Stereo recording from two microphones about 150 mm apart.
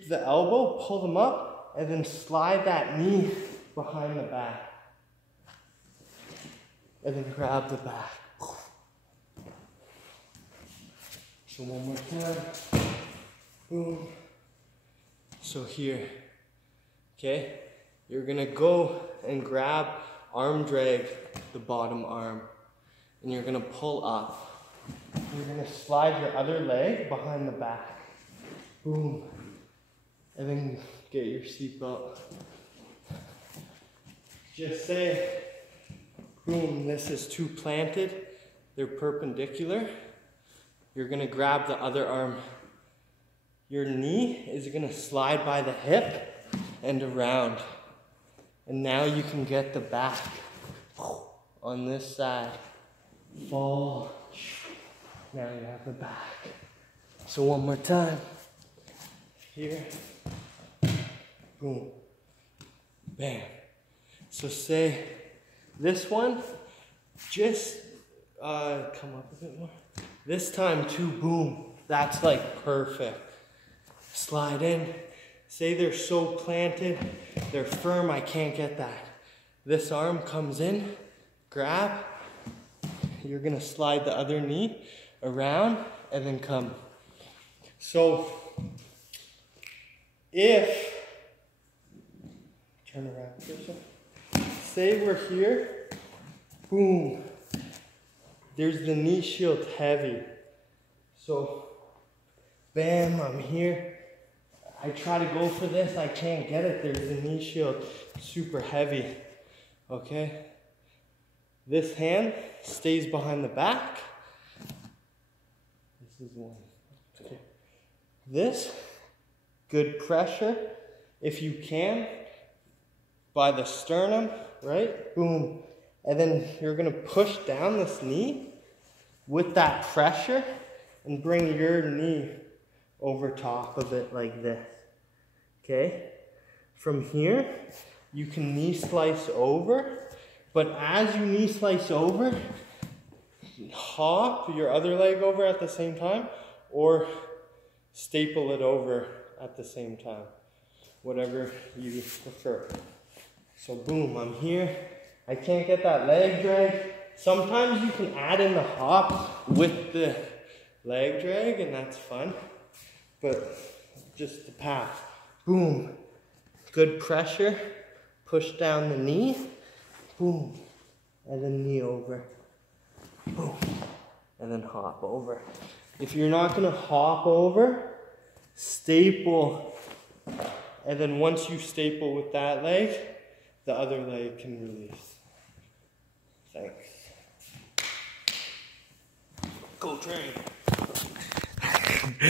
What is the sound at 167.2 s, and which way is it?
A man's voice, 35° right (ahead or behind).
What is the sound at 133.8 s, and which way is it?
Speech, 20° right (ahead or behind).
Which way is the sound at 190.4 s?
15° right (ahead or behind).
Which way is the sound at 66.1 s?
Centre (ahead or behind).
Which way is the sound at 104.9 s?
5° left (ahead or behind).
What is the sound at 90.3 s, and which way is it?
A man's voice, 5° left (ahead or behind).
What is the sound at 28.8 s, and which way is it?
Speech, 20° left (ahead or behind).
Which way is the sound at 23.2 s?
Centre (ahead or behind).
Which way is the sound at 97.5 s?
20° right (ahead or behind).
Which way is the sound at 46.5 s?
20° right (ahead or behind).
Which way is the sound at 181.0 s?
Centre (ahead or behind).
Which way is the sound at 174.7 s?
15° left (ahead or behind).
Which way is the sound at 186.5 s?
5° left (ahead or behind).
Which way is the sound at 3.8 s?
10° left (ahead or behind).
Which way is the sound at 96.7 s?
20° left (ahead or behind).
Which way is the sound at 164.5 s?
5° left (ahead or behind).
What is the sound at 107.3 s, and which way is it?
A man's voice, 5° left (ahead or behind).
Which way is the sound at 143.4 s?
5° left (ahead or behind).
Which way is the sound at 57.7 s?
15° right (ahead or behind).